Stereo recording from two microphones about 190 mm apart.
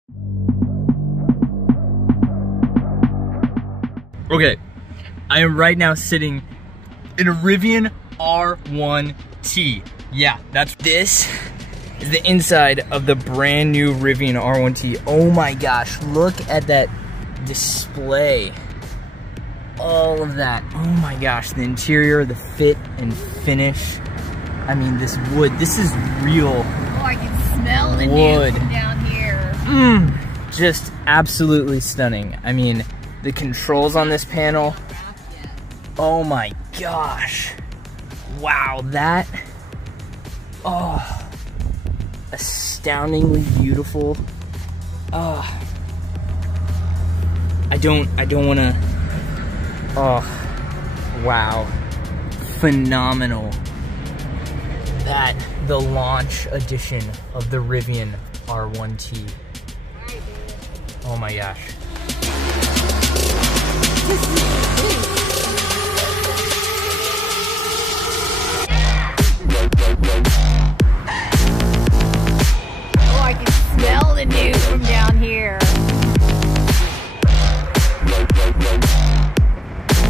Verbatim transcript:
Okay, I am right now sitting in a Rivian R one T. Yeah, that's this is the inside of the brand new Rivian R one T. Oh my gosh, look at that display. All of that. Oh my gosh, the interior, the fit and finish. I mean, this wood, this is real. Oh, I can smell the wood down here. Mm, just absolutely stunning. I mean, the controls on this panel. Oh my gosh. Wow, that, oh, astoundingly beautiful. Oh, I don't, I don't wanna, oh, wow, phenomenal. That, the launch edition of the Rivian R one T. Oh my gosh. Oh, I can smell the news from down here.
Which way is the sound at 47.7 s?
35° left (ahead or behind).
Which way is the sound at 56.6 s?
Centre (ahead or behind).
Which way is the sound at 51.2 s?
15° left (ahead or behind).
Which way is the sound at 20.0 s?
15° left (ahead or behind).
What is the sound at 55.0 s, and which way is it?
Speech, 20° left (ahead or behind).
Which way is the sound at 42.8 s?
15° left (ahead or behind).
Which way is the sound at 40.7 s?
10° left (ahead or behind).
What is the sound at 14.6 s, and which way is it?
Speech, 15° left (ahead or behind).